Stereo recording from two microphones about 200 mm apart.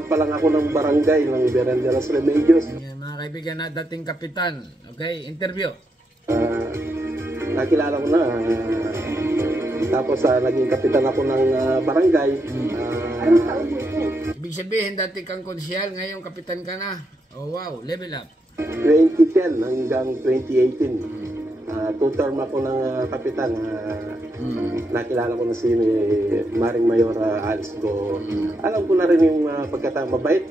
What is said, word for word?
pa lang ako ng barangay ng Veran de los Remedios. Yeah, mga kaibigan na dating kapitan. Okay, interview. Uh, nakilala ko na. Uh, tapos uh, naging kapitan ako ng uh, barangay. Uh, Ibig sabihin dati kang konsyal, ngayon kapitan ka na. Oh wow, level up. twenty ten hanggang twenty eighteen. Uh, two term ako ng uh, kapitan. Uh, mm. Nakilala ko na si Maring Mayor uh, Alice ko. Mm. Alam ko na rin yung uh, pagkatang mabait.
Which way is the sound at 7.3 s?
15° right (ahead or behind).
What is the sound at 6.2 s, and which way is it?
Music, 15° right (ahead or behind).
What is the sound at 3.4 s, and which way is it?
Speech, 20° left (ahead or behind).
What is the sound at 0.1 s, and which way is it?
A man's voice, 15° right (ahead or behind).